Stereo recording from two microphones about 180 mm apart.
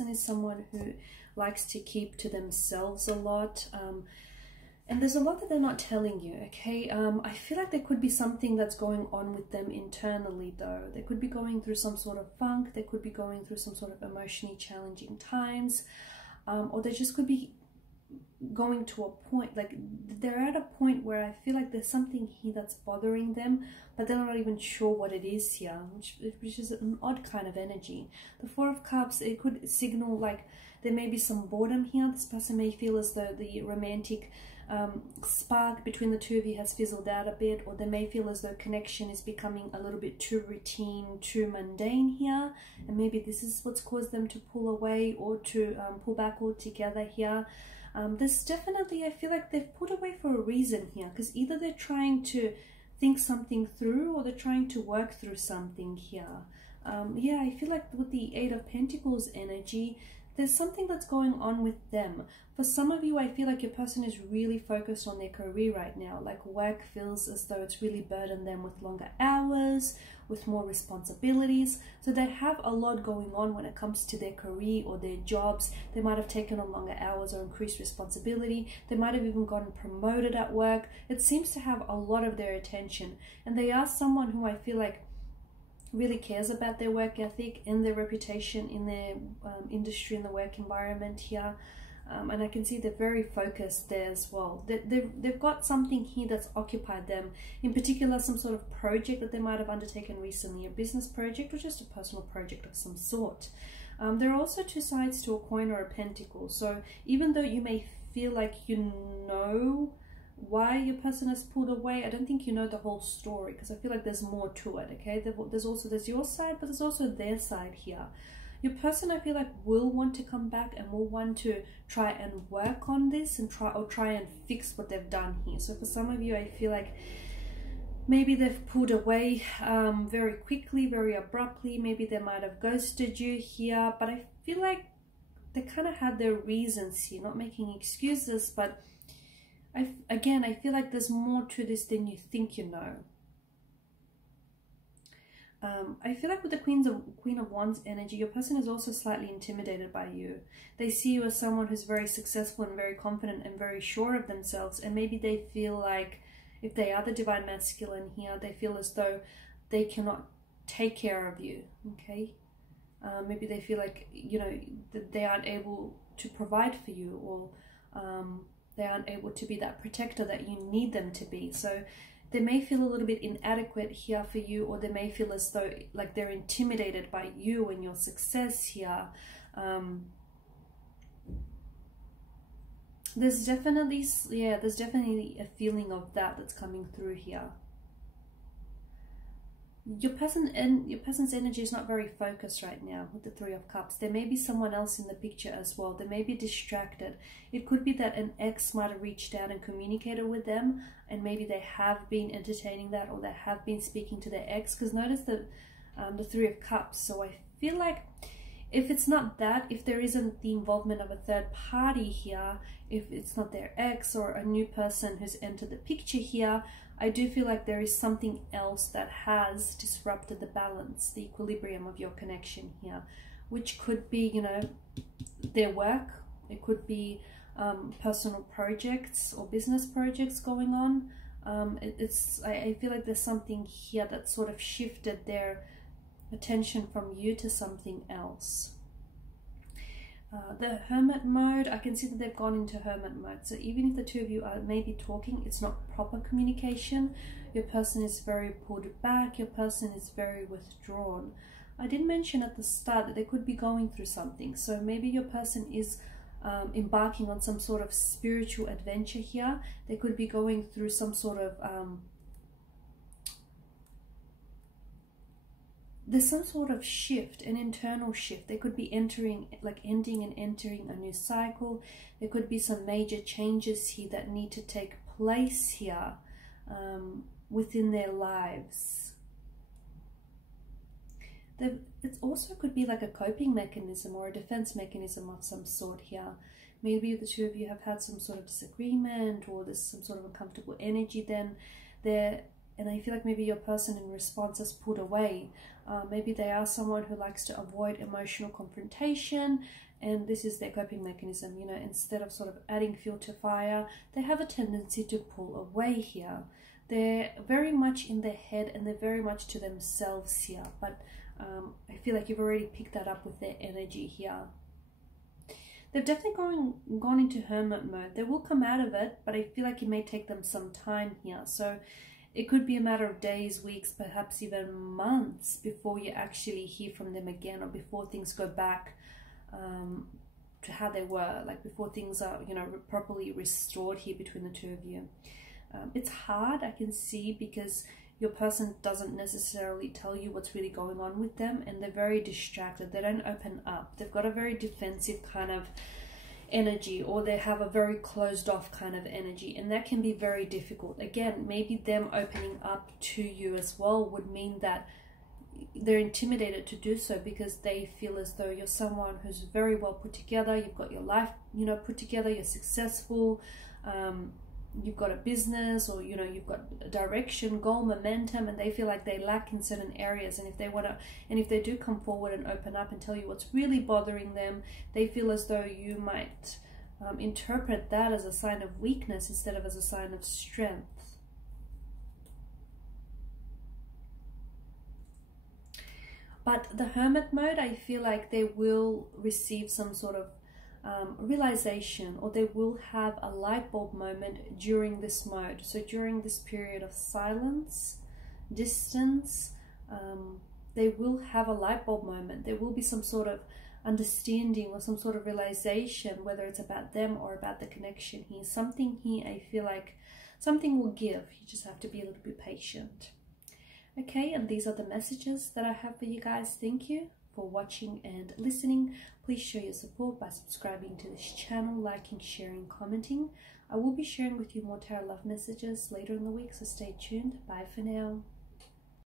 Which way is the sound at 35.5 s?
40° right (ahead or behind).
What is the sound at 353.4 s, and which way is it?
Speech, 45° right (ahead or behind).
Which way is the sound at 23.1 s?
45° right (ahead or behind).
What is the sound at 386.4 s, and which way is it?
Speech, 45° right (ahead or behind).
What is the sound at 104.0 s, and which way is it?
A woman's voice, 45° right (ahead or behind).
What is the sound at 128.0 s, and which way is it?
Speech, 45° right (ahead or behind).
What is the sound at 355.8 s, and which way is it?
Speech, 45° right (ahead or behind).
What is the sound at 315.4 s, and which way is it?
Speech, 45° right (ahead or behind).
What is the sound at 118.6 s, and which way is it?
A woman's voice, 50° right (ahead or behind).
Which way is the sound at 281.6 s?
45° right (ahead or behind).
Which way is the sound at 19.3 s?
45° right (ahead or behind).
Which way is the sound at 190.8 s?
45° right (ahead or behind).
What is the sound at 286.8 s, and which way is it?
A woman's voice, 40° right (ahead or behind).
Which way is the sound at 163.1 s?
45° right (ahead or behind).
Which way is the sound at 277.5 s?
45° right (ahead or behind).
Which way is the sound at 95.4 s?
45° right (ahead or behind).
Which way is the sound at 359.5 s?
45° right (ahead or behind).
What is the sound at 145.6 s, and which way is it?
Speech, 45° right (ahead or behind).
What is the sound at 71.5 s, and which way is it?
A woman's voice, 40° right (ahead or behind).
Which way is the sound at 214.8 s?
45° right (ahead or behind).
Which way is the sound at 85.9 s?
40° right (ahead or behind).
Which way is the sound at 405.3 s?
40° right (ahead or behind).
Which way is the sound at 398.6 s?
40° right (ahead or behind).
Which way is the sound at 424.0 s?
45° right (ahead or behind).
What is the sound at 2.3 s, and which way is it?
Speech, 50° right (ahead or behind).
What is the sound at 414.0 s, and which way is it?
A woman's voice, 45° right (ahead or behind).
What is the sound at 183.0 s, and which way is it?
Speech, 45° right (ahead or behind).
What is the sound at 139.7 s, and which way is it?
Speech, 45° right (ahead or behind).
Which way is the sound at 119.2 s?
45° right (ahead or behind).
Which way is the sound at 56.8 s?
40° right (ahead or behind).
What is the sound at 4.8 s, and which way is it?
A woman's voice, 45° right (ahead or behind).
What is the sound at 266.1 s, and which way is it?
A woman's voice, 45° right (ahead or behind).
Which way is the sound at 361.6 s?
45° right (ahead or behind).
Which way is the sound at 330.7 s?
50° right (ahead or behind).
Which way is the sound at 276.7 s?
45° right (ahead or behind).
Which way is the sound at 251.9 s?
45° right (ahead or behind).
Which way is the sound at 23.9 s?
45° right (ahead or behind).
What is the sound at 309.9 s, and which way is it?
Speech, 45° right (ahead or behind).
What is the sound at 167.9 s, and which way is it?
Speech, 45° right (ahead or behind).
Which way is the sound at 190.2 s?
45° right (ahead or behind).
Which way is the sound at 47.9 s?
40° right (ahead or behind).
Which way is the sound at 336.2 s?
45° right (ahead or behind).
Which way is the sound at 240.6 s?
45° right (ahead or behind).